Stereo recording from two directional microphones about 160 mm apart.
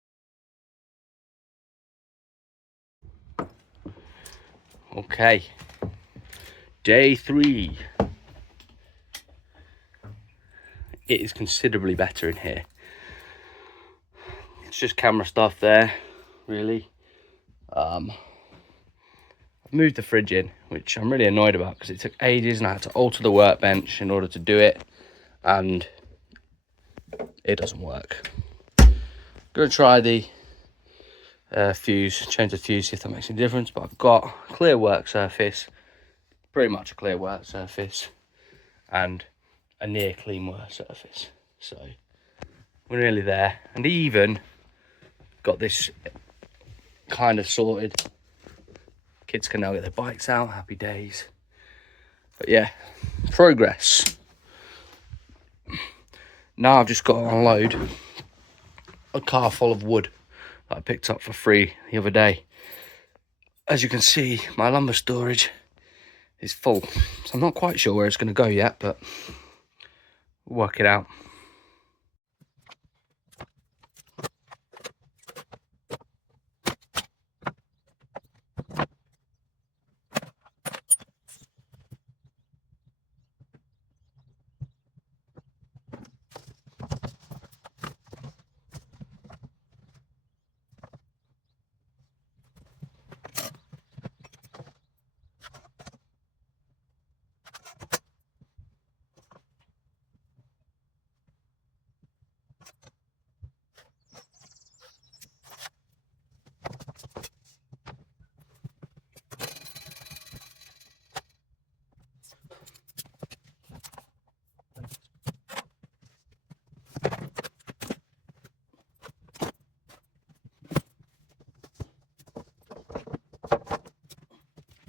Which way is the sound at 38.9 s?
15° right (ahead or behind).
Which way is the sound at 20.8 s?
25° right (ahead or behind).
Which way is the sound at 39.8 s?
30° right (ahead or behind).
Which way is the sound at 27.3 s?
30° right (ahead or behind).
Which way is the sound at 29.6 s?
40° right (ahead or behind).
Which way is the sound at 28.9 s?
25° right (ahead or behind).